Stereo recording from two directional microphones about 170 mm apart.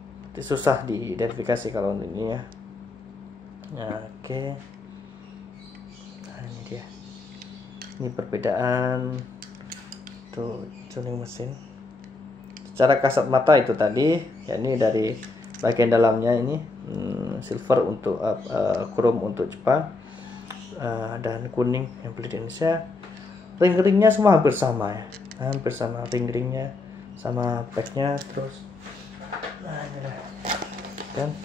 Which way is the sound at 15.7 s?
20° right (ahead or behind).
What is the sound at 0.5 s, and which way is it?
Speech, 20° right (ahead or behind).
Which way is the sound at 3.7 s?
30° right (ahead or behind).